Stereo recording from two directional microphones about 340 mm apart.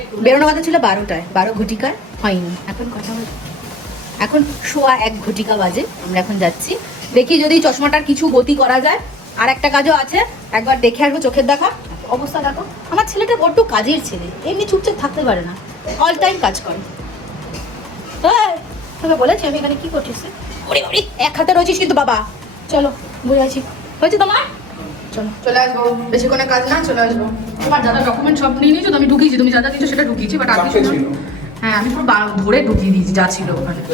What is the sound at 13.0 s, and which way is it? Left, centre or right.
A woman's voice, centre.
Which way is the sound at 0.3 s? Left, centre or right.
Centre.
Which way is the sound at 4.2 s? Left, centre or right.
Centre.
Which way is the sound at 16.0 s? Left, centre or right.
Centre.